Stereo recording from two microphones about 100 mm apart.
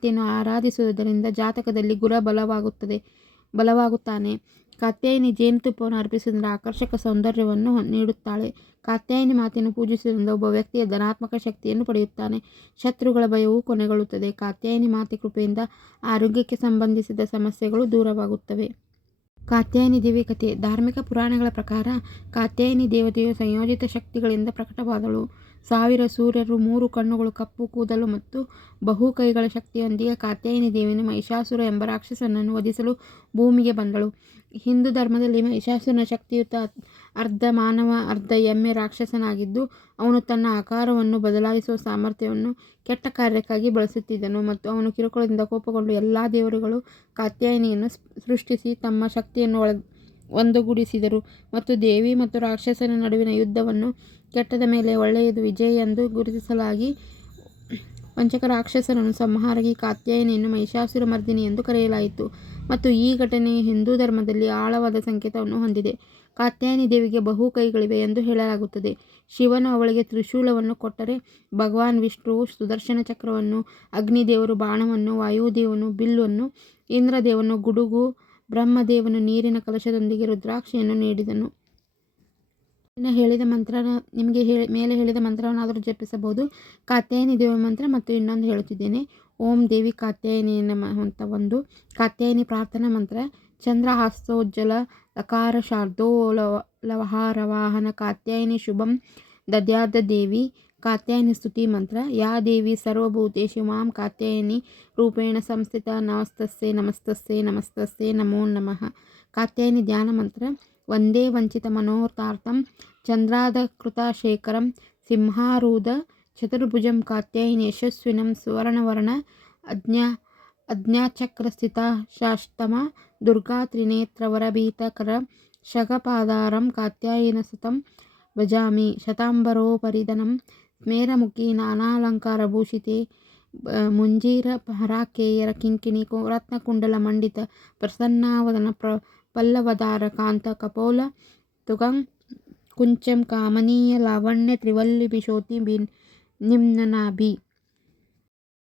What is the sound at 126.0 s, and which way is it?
Speech, 30° left (ahead or behind).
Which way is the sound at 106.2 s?
25° left (ahead or behind).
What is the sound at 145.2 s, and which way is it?
Speech, 30° left (ahead or behind).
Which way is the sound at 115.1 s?
25° left (ahead or behind).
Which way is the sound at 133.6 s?
35° left (ahead or behind).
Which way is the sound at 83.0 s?
35° left (ahead or behind).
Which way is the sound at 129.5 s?
40° left (ahead or behind).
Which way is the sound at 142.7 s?
45° left (ahead or behind).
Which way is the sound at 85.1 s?
35° left (ahead or behind).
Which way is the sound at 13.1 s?
35° left (ahead or behind).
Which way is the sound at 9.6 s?
30° left (ahead or behind).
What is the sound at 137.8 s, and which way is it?
Speech, 30° left (ahead or behind).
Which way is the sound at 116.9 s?
30° left (ahead or behind).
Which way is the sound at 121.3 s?
25° left (ahead or behind).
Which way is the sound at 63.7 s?
30° left (ahead or behind).